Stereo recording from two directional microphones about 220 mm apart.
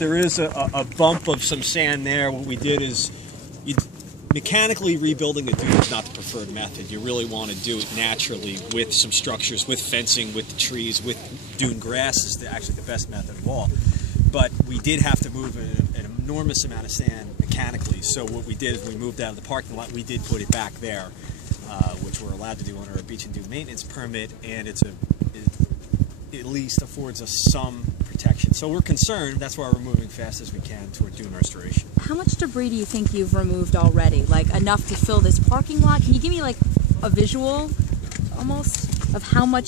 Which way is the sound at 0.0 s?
10° left (ahead or behind).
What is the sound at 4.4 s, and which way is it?
Speech, 35° left (ahead or behind).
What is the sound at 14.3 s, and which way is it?
Speech, 20° left (ahead or behind).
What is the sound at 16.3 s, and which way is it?
Speech, 25° left (ahead or behind).